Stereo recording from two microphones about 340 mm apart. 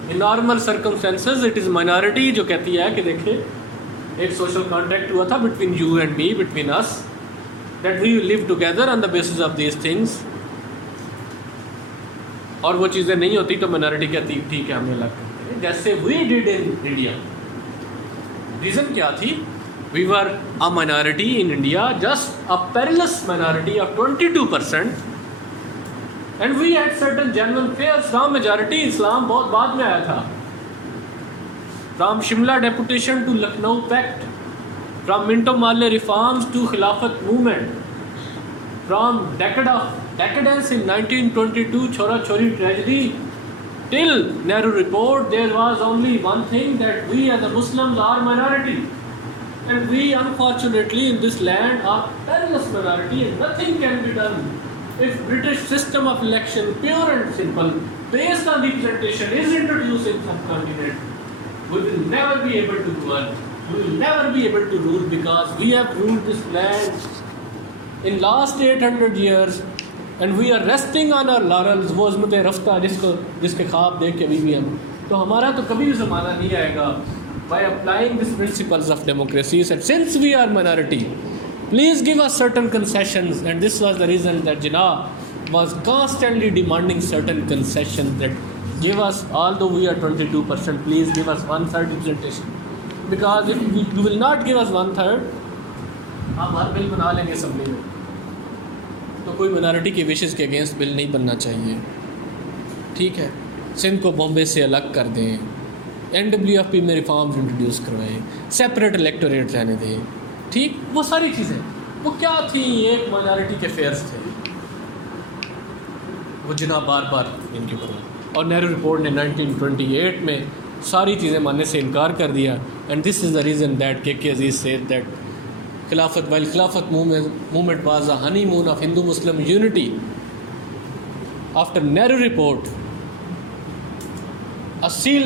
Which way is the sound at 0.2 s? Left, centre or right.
Centre.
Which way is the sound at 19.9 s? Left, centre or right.
Centre.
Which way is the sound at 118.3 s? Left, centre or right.
Centre.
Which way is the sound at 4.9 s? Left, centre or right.
Centre.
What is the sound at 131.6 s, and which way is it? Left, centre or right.
Speech, right.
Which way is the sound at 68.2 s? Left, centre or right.
Right.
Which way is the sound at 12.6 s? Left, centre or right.
Centre.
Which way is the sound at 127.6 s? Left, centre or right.
Right.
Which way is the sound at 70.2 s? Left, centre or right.
Centre.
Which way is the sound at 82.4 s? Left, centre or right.
Centre.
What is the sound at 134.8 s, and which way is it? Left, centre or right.
Speech, right.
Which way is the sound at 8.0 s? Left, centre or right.
Centre.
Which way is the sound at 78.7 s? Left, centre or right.
Right.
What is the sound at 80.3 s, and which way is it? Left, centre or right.
A man's voice, right.